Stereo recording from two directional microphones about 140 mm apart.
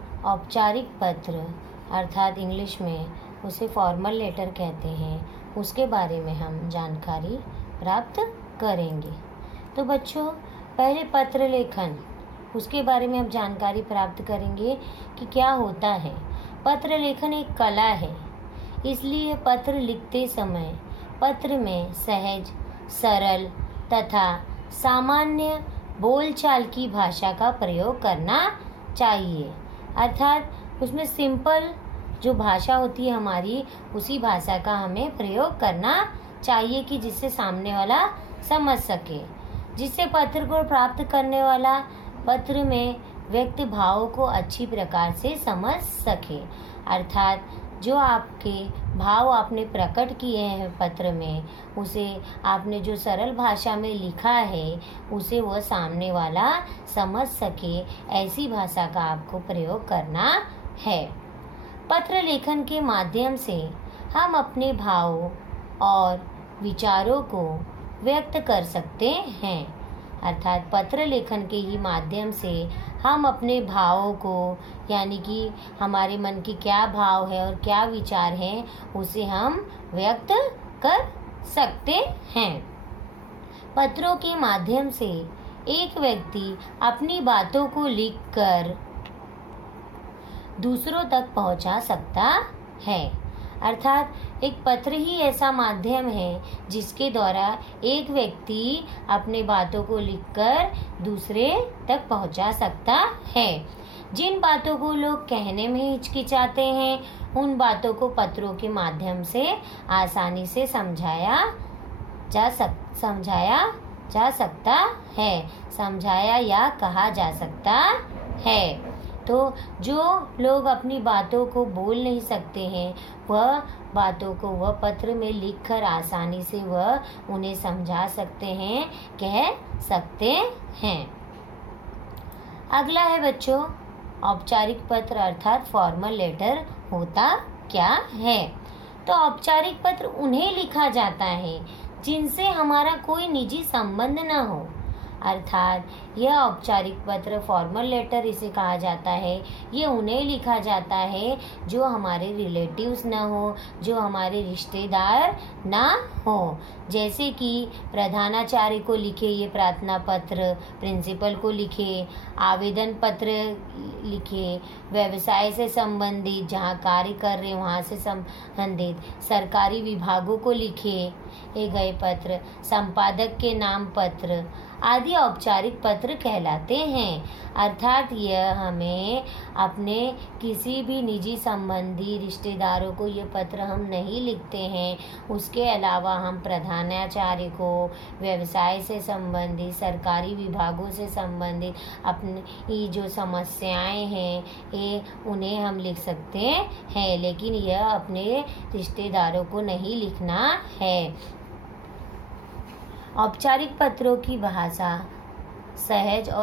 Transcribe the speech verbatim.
औपचारिक पत्र अर्थात इंग्लिश में उसे फॉर्मल लेटर कहते हैं, उसके बारे में हम जानकारी प्राप्त करेंगे। तो बच्चों, पहले पत्र लेखन, उसके बारे में हम जानकारी प्राप्त करेंगे कि क्या होता है। पत्र लेखन एक कला है, इसलिए पत्र लिखते समय पत्र में सहज, सरल तथा सामान्य बोलचाल की भाषा का प्रयोग करना चाहिए। अर्थात उसमें सिंपल जो भाषा होती है हमारी, उसी भाषा का हमें प्रयोग करना चाहिए कि जिससे सामने वाला समझ सके, जिससे पत्र को प्राप्त करने वाला पत्र में व्यक्त भावों को अच्छी प्रकार से समझ सके। अर्थात जो आपके भाव आपने प्रकट किए हैं पत्र में, उसे आपने जो सरल भाषा में लिखा है उसे वह सामने वाला समझ सके, ऐसी भाषा का आपको प्रयोग करना है। पत्र लेखन के माध्यम से हम अपने भावों और विचारों को व्यक्त कर सकते हैं। अर्थात पत्र लेखन के ही माध्यम से हम अपने भावों को, यानी कि हमारे मन की क्या भाव है और क्या विचार हैं, उसे हम व्यक्त कर सकते हैं। पत्रों के माध्यम से एक व्यक्ति अपनी बातों को लिखकर दूसरों तक पहुंचा सकता है। अर्थात एक पत्र ही ऐसा माध्यम है जिसके द्वारा एक व्यक्ति अपने बातों को लिखकर दूसरे तक पहुंचा सकता है। जिन बातों को लोग कहने में हिचकिचाते हैं, उन बातों को पत्रों के माध्यम से आसानी से समझाया जा सक समझाया जा सकता है समझाया या कहा जा सकता है। तो जो लोग अपनी बातों को बोल नहीं सकते हैं, वह बातों को वह पत्र में लिखकर आसानी से वह उन्हें समझा सकते हैं, कह सकते हैं। अगला है बच्चों, औपचारिक पत्र अर्थात फॉर्मल लेटर होता क्या है। तो औपचारिक पत्र उन्हें लिखा जाता है जिनसे हमारा कोई निजी संबंध न हो। अर्थात यह औपचारिक पत्र, फॉर्मल लेटर इसे कहा जाता है, ये उन्हें लिखा जाता है जो हमारे रिलेटिव्स ना हो, जो हमारे रिश्तेदार ना हो। जैसे कि प्रधानाचार्य को लिखे ये प्रार्थना पत्र, प्रिंसिपल को लिखे, आवेदन पत्र लिखे, व्यवसाय से संबंधित जहाँ कार्य कर रहे वहाँ से संबंधित सरकारी विभागों को लिखे ये गए पत्र, संपादक के नाम पत्र आदि औपचारिक पत्र कहलाते हैं। अर्थात यह हमें अपने किसी भी निजी संबंधी रिश्तेदारों को ये पत्र हम नहीं लिखते हैं। उसके अलावा हम प्रधानाचार्य को, व्यवसाय से संबंधित, सरकारी विभागों से संबंधित अपनी जो समस्याएं हैं ये उन्हें हम लिख सकते हैं, लेकिन यह अपने रिश्तेदारों को नहीं लिखना है। औपचारिक पत्रों की भाषा सहज और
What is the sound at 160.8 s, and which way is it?
A woman's voice, 40° right (ahead or behind).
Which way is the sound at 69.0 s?
35° right (ahead or behind).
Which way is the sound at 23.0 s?
35° right (ahead or behind).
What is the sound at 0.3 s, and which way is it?
A woman's voice, 35° right (ahead or behind).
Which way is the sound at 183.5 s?
40° right (ahead or behind).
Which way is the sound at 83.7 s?
35° right (ahead or behind).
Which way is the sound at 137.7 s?
40° right (ahead or behind).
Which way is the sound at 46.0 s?
35° right (ahead or behind).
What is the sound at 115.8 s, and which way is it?
A woman's voice, 35° right (ahead or behind).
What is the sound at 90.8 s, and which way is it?
A woman's voice, 35° right (ahead or behind).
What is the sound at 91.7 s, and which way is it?
A woman's voice, 35° right (ahead or behind).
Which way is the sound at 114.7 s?
40° right (ahead or behind).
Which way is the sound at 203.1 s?
35° right (ahead or behind).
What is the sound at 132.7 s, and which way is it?
Speech, 35° right (ahead or behind).